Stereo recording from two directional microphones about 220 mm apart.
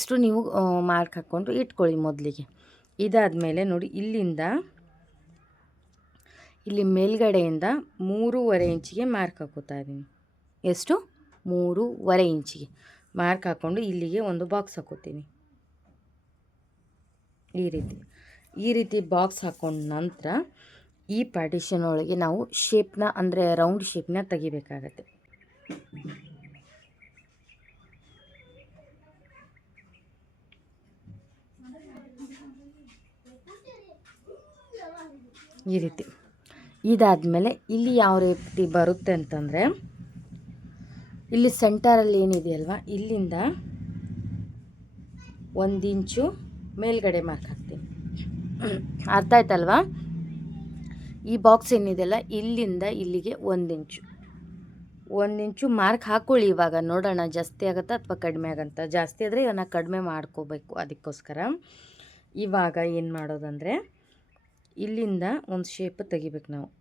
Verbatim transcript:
ಇಷ್ಟು ನೀವು ಮಾರ್ಕ್ ಹಾಕ್ಕೊಂಡು ಇಟ್ಕೊಳ್ಳಿ ಮೊದಲಿಗೆ. ಇದಾದಮೇಲೆ ನೋಡಿ ಇಲ್ಲಿಂದ ಇಲ್ಲಿ ಮೇಲ್ಗಡೆಯಿಂದ ಮೂರುವರೆ ಇಂಚಿಗೆ ಮಾರ್ಕ್ ಹಾಕೋತಾ ಇದ್ದೀನಿ. ಎಷ್ಟು? ಮೂರುವರೆ ಇಂಚಿಗೆ ಮಾರ್ಕ್ ಹಾಕ್ಕೊಂಡು ಇಲ್ಲಿಗೆ ಒಂದು ಬಾಕ್ಸ್ ಹಾಕೋತೀನಿ. ಈ ರೀತಿ ಈ ರೀತಿ ಬಾಕ್ಸ್ ಹಾಕೊಂಡ ನಂತರ ಈ ಪಾರ್ಟಿಷನ್ ಒಳಗೆ ನಾವು ಶೇಪ್ನ ಅಂದರೆ ರೌಂಡ್ ಶೇಪ್ನ ತೆಗಿಬೇಕಾಗತ್ತೆ. ಈ ರೀತಿ ಇದಾದಮೇಲೆ ಇಲ್ಲಿ ಯಾವ ರೀತಿ ಬರುತ್ತೆ ಅಂತಂದರೆ ಇಲ್ಲಿ ಸೆಂಟರಲ್ಲಿ ಏನಿದೆಯಲ್ವ ಇಲ್ಲಿಂದ ಒಂದು ಇಂಚು ಮೇಲ್ಗಡೆ ಮಾರ್ಕ್ ಹಾಕ್ತೀನಿ. ಅರ್ಥ ಆಯ್ತಲ್ವಾ? ಈ ಬಾಕ್ಸ್ ಏನಿದೆಯಲ್ಲ ಇಲ್ಲಿಂದ ಇಲ್ಲಿಗೆ ಒಂದು ಇಂಚು ಒಂದು ಇಂಚು ಮಾರ್ಕ್ ಹಾಕ್ಕೊಳ್ಳಿ. ಇವಾಗ ನೋಡೋಣ ಜಾಸ್ತಿ ಆಗುತ್ತಾ ಅಥವಾ ಕಡಿಮೆ ಆಗುತ್ತಾ. ಜಾಸ್ತಿ ಆದರೆ ಇವನ್ನ ಕಡಿಮೆ ಮಾಡ್ಕೋಬೇಕು. ಅದಕ್ಕೋಸ್ಕರ ಇವಾಗ ಏನು ಮಾಡೋದಂದರೆ ಇಲ್ಲಿಂದ ಒಂದು ಶೇಪ್ ತೆಗಿಬೇಕು ನಾವು.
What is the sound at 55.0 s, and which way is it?
Speech, 10° left (ahead or behind).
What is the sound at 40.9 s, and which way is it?
Speech, 15° left (ahead or behind).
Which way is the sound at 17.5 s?
10° right (ahead or behind).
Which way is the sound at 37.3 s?
10° left (ahead or behind).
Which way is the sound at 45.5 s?
25° left (ahead or behind).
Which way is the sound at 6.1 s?
Centre (ahead or behind).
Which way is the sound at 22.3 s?
10° left (ahead or behind).